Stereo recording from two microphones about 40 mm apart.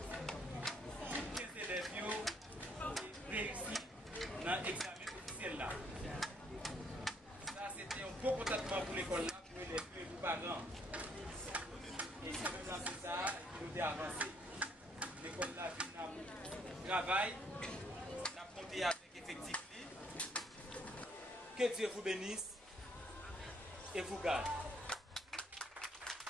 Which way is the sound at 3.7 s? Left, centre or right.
Centre.